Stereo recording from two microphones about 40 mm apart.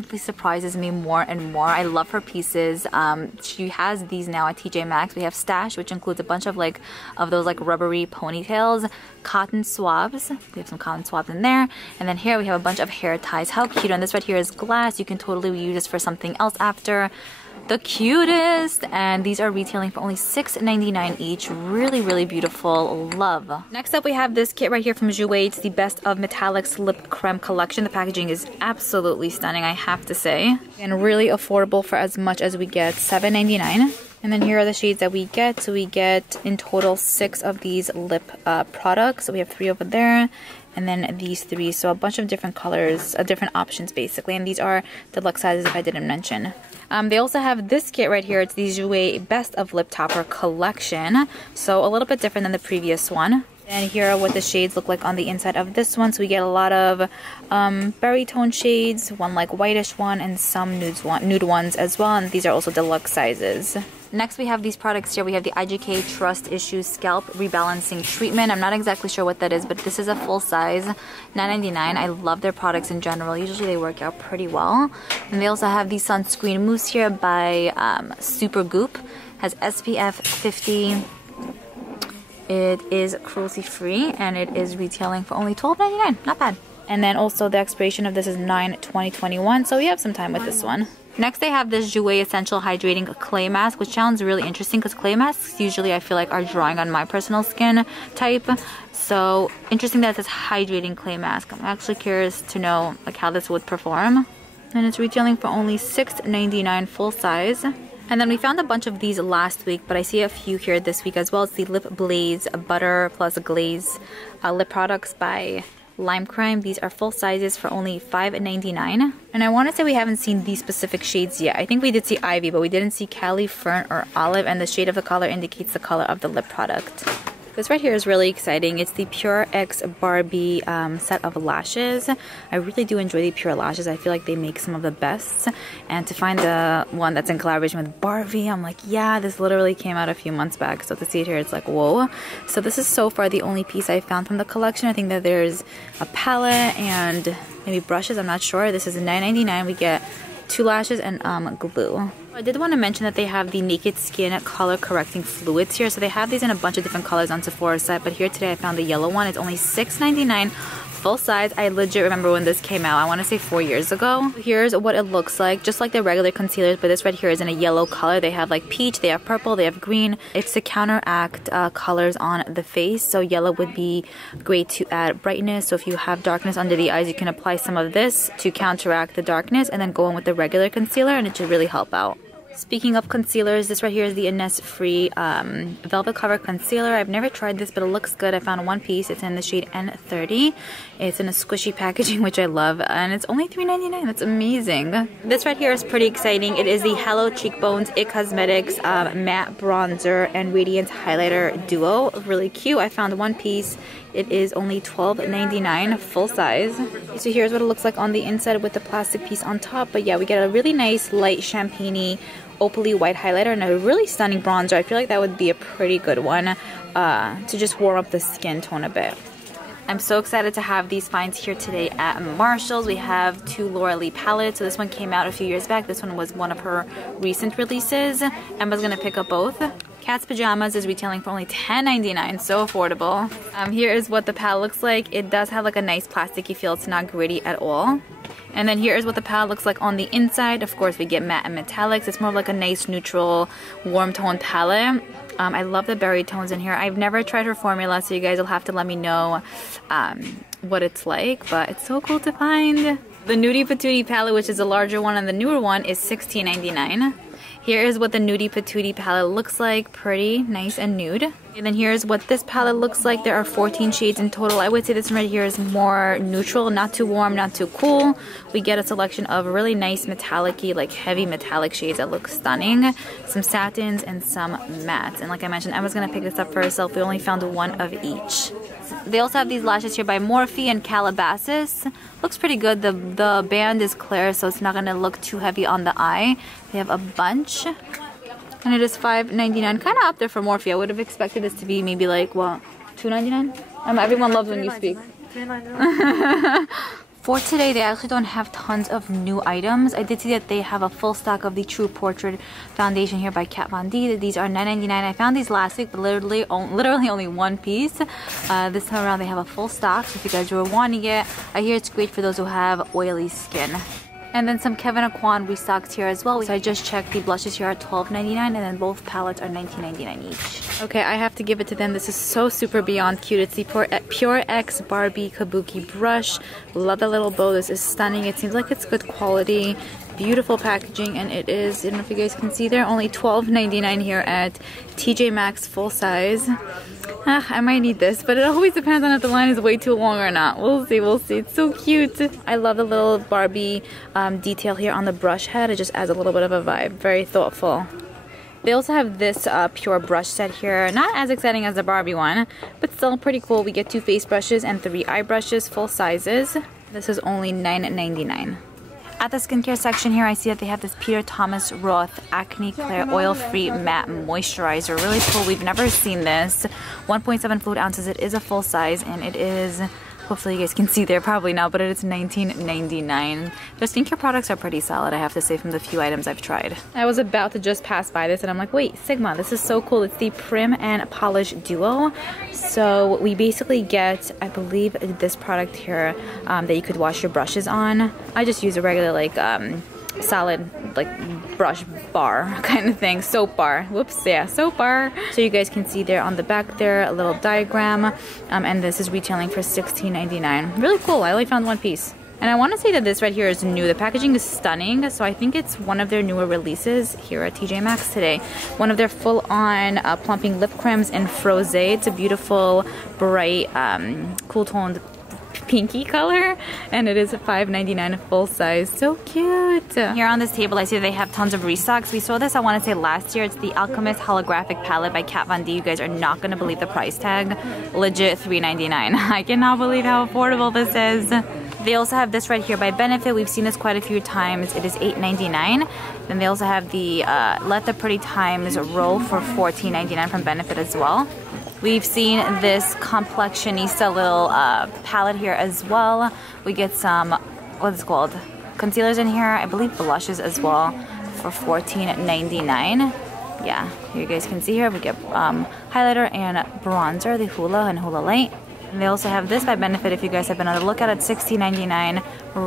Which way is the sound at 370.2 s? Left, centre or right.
Centre.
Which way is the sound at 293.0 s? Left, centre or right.
Left.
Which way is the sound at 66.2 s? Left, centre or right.
Centre.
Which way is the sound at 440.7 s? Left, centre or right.
Left.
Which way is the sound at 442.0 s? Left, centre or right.
Centre.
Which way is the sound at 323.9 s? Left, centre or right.
Centre.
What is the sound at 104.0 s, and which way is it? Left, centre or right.
Speech, centre.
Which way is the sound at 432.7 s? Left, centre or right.
Centre.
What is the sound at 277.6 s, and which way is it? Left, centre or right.
Speech, centre.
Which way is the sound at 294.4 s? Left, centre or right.
Centre.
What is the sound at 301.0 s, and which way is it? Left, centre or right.
A woman's voice, centre.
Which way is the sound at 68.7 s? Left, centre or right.
Centre.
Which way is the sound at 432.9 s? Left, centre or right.
Centre.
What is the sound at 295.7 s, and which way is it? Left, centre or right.
A woman's voice, centre.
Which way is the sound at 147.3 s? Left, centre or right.
Centre.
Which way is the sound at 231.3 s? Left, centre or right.
Centre.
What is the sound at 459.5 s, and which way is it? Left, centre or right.
A woman's voice, centre.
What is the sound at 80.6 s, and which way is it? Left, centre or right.
Speech, left.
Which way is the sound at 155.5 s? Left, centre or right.
Centre.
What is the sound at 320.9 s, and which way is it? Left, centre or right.
Speech, centre.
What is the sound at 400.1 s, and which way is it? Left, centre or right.
A woman's voice, centre.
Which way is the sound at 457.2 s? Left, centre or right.
Centre.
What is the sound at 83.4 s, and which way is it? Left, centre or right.
Speech, left.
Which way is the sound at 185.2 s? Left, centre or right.
Centre.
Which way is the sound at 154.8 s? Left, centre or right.
Left.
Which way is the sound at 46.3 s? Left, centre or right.
Centre.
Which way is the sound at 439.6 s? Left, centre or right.
Centre.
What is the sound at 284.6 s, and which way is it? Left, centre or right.
A woman's voice, centre.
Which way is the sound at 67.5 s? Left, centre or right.
Left.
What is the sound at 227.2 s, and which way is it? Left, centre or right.
A woman's voice, centre.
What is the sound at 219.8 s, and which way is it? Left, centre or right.
Speech, centre.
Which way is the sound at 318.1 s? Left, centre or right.
Centre.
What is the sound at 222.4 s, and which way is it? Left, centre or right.
A woman's voice, centre.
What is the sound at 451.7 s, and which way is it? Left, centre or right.
A woman's voice, centre.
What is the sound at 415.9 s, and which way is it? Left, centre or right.
A woman's voice, centre.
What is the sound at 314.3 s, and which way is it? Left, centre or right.
A woman's voice, centre.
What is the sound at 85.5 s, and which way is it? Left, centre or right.
Speech, centre.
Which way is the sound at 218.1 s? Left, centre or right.
Centre.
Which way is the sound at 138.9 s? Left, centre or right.
Centre.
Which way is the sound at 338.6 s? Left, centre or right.
Centre.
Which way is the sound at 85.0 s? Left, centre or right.
Centre.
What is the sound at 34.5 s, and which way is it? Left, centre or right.
Speech, centre.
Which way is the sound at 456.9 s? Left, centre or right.
Left.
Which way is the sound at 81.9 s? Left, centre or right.
Centre.